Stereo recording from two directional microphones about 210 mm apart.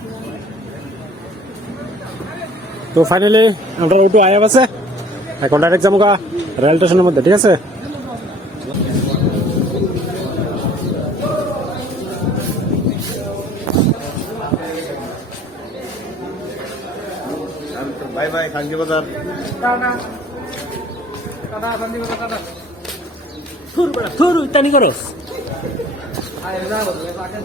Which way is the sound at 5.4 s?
15° right (ahead or behind).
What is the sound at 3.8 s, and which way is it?
Speech, 30° right (ahead or behind).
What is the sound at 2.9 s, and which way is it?
A man's voice, 15° right (ahead or behind).